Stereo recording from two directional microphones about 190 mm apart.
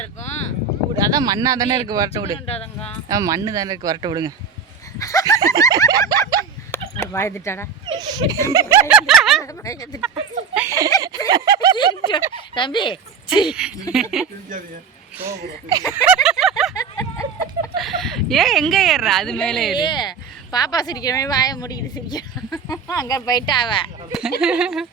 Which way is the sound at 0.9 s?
20° right (ahead or behind).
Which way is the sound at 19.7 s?
25° left (ahead or behind).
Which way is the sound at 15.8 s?
20° left (ahead or behind).